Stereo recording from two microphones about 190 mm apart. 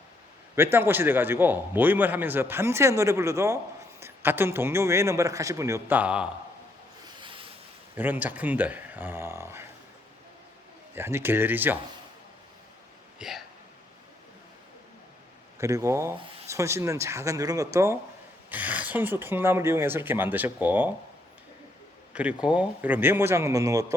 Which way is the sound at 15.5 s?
15° right (ahead or behind).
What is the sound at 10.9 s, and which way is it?
A man's voice, 10° right (ahead or behind).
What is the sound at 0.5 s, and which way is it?
A man's voice, 10° right (ahead or behind).